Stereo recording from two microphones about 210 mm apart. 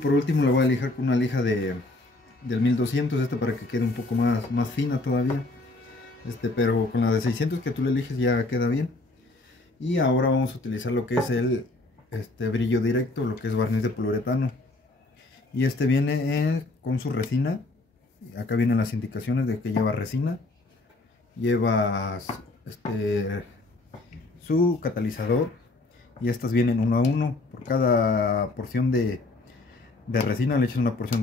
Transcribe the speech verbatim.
Por último la voy a lijar con una lija de, del mil doscientos, esta para que quede un poco más, más fina todavía. Este, pero con la de seiscientos que tú le eliges ya queda bien. Y ahora vamos a utilizar lo que es el este, brillo directo, lo que es barniz de poliuretano. Y este viene en, con su resina. Acá vienen las indicaciones de que lleva resina, lleva este, su catalizador, y estas vienen uno a uno. Por cada porción de, de resina le echan una porción de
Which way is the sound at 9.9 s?
60° left (ahead or behind).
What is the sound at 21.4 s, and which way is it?
Speech, 60° left (ahead or behind).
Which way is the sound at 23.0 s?
65° left (ahead or behind).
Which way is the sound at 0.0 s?
60° left (ahead or behind).